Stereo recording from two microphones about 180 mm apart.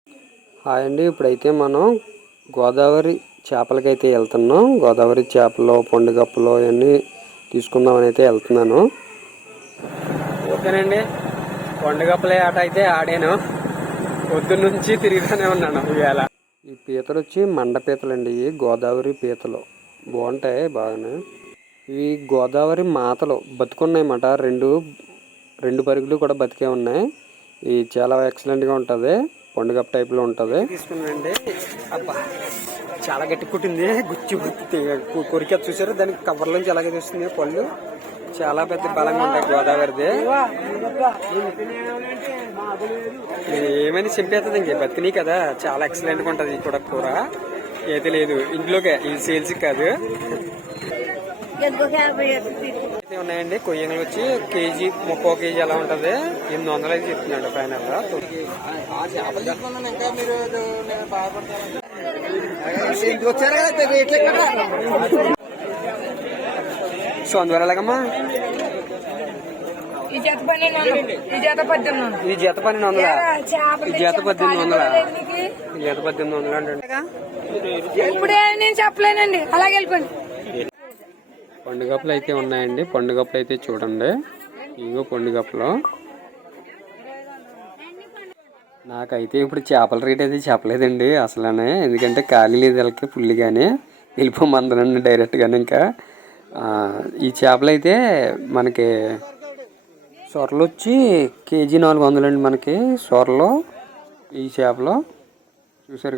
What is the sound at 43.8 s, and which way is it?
A man's voice, 5° right (ahead or behind).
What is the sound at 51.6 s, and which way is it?
A man's voice, 90° left.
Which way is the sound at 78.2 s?
Centre (ahead or behind).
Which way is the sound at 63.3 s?
25° right (ahead or behind).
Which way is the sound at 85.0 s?
25° right (ahead or behind).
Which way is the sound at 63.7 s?
25° right (ahead or behind).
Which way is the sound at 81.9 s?
30° right (ahead or behind).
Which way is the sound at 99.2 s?
20° right (ahead or behind).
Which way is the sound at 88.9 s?
20° right (ahead or behind).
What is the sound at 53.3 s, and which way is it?
A man's voice, centre (ahead or behind).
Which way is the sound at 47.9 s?
Centre (ahead or behind).